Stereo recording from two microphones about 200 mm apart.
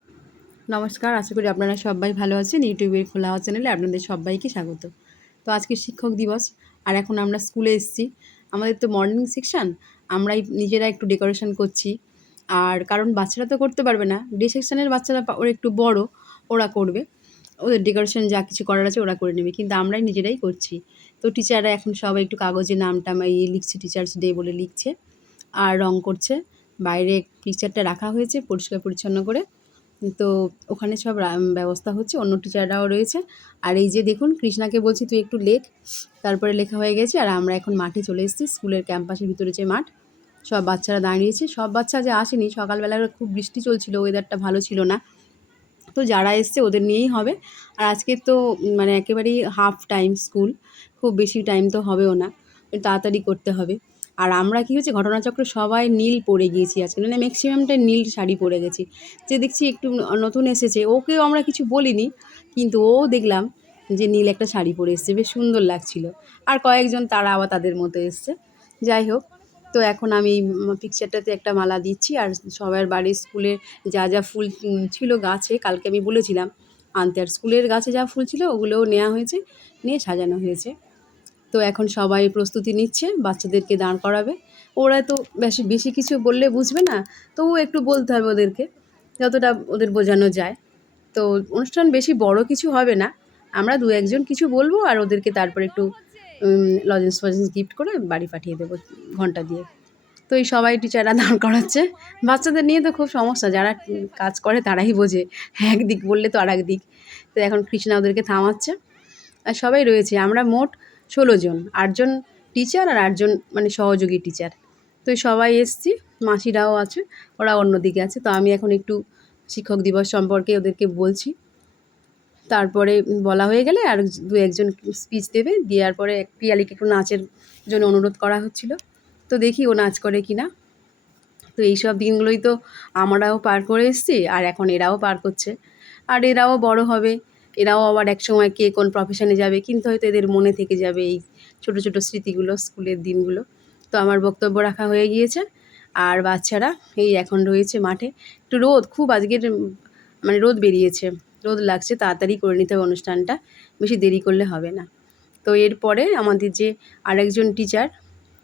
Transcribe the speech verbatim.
নমস্কার, আশা করি আপনারা সবাই ভালো আছেন। ইউটিউবের খোলা হওয়া চ্যানেলে আপনাদের সবাইকে স্বাগত। তো আজকে শিক্ষক দিবস, আর এখন আমরা স্কুলে এসেছি। আমাদের তো মর্নিং সেকশন, আমরাই নিজেরা একটু ডেকোরেশন করছি। আর কারণ বাচ্চারা তো করতে পারবে না, ডে সেকশনের বাচ্চারা ওরা একটু বড়, ওরা করবে, ওদের ডেকোরেশন যা কিছু করার আছে ওরা করে নেবে, কিন্তু আমরাই নিজেরাই করছি। তো টিচাররা এখন সবাই একটু কাগজে নামটাম ইয়ে লিখছে, টিচার্স ডে বলে লিখছে আর রং করছে। বাইরে পিকচারটা রাখা হয়েছে পরিষ্কার পরিচ্ছন্ন করে, তো ওখানে সব ব্যবস্থা হচ্ছে, অন্য টিচাররাও রয়েছে। আর এই যে দেখুন, কৃষ্ণাকে বলছি তুই একটু লেখ, তারপরে লেখা হয়ে গেছে। আর আমরা এখন মাঠে চলে এসেছি, স্কুলের ক্যাম্পাসের ভিতরে যে মাঠ, সব বাচ্চারা দাঁড়িয়েছে। সব বাচ্চা যে আসেনি, সকালবেলা খুব বৃষ্টি চলছিল, ওয়েদারটা ভালো ছিল না, তো যারা এসছে ওদের নিয়েই হবে। আর আজকে তো মানে একেবারেই হাফ টাইম স্কুল, খুব বেশি টাইম তো হবেও না, তাড়াতাড়ি করতে হবে। আর আমরা কী হচ্ছে, ঘটনাচক্রে সবাই নীল পরে গিয়েছি আজকে, মানে ম্যাক্সিমামটা নীল শাড়ি পরে গেছি। যে দেখছি একটু নতুন এসেছে, ওকেও আমরা কিছু বলিনি, কিন্তু ও দেখলাম যে নীল একটা শাড়ি পরে এসছে, বেশ সুন্দর লাগছিল। আর কয়েকজন তারা আবার তাদের মতো এসছে। যাই হোক, তো এখন আমি পিকচারটাতে একটা মালা দিচ্ছি। আর সবার বাড়ির স্কুলে যা যা ফুল ছিল গাছে, কালকে আমি বলেছিলাম আনতে, আর স্কুলের গাছে যা ফুল ছিল ওগুলোও নেওয়া হয়েছে, নিয়ে সাজানো হয়েছে। তো এখন সবাই প্রস্তুতি নিচ্ছে, বাচ্চাদেরকে দাঁড় করাবে। ওরা তো বেশি বেশি কিছু বললে বুঝবে না, তবু একটু বলতে হবে ওদেরকে, যতটা ওদের বোঝানো যায়। তো অনুষ্ঠান বেশি বড় কিছু হবে না, আমরা দু একজন কিছু বলবো, আর ওদেরকে তারপর একটু লজেন্স ফজেন্স গিফট করে বাড়ি পাঠিয়ে দেবো ঘন্টা দিয়ে। তো এই সবাই টিচাররা দাঁড় করাচ্ছে। বাচ্চাদের নিয়ে তো খুব সমস্যা, যারা কাজ করে তারাই বোঝে, একদিক বললে তো আর এক দিক। তো এখন কৃষ্ণা ওদেরকে থামাচ্ছে, আর সবাই রয়েছে। আমরা মোট ষোলো জন, আটজন টিচার আর আটজন মানে সহযোগী টিচার। তো সবাই এসছি, মাসিরাও আছে, ওরা অন্যদিকে আছে। তো আমি এখন একটু শিক্ষক দিবস সম্পর্কে ওদেরকে বলছি, তারপরে বলা হয়ে গেলে আর দু একজন স্পিচ দেবে, দেওয়ার পরে পিয়ালিকে একটু নাচের জন্য অনুরোধ করা হচ্ছিল। তো দেখি ও নাচ করে কি না। তো এইসব দিনগুলোই তো আমরাও পার করে এসেছি, আর এখন এরাও পার করছে। আর এরাও বড় হবে, এরাও আবার এক সময় কে কোন প্রফেশনে যাবে, কিন্তু হয়তো এদের মনে থেকে যাবে এই ছোট ছোট স্মৃতিগুলো, স্কুলের দিনগুলো। তো আমার বক্তব্য রাখা হয়ে গিয়েছে, আর বাচ্চারা এই এখন রয়েছে মাঠে। একটু রোদ খুব আজকের, মানে রোদ বেরিয়েছে, রোদ লাগছে, তাড়াতাড়ি করে নিতে হবে অনুষ্ঠানটা, বেশি দেরি করলে হবে না। তো এরপরে আমাদের যে আরেকজন টিচার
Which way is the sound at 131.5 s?
5° left (ahead or behind).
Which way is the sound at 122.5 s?
Centre (ahead or behind).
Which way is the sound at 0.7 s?
5° left (ahead or behind).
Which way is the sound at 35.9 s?
5° left (ahead or behind).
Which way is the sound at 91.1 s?
Centre (ahead or behind).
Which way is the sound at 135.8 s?
5° left (ahead or behind).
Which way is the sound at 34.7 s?
25° left (ahead or behind).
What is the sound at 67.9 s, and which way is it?
Speech, 15° left (ahead or behind).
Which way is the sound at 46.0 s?
10° left (ahead or behind).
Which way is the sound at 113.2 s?
Centre (ahead or behind).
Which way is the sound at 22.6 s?
10° left (ahead or behind).